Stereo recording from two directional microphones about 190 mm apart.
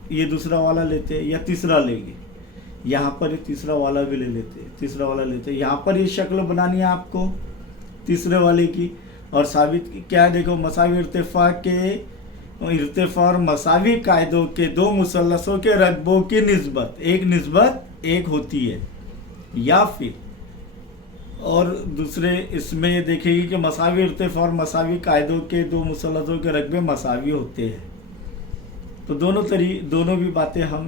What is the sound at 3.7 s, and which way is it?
Speech, 55° left (ahead or behind).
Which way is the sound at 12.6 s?
60° left (ahead or behind).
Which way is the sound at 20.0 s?
70° left (ahead or behind).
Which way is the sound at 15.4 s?
70° left (ahead or behind).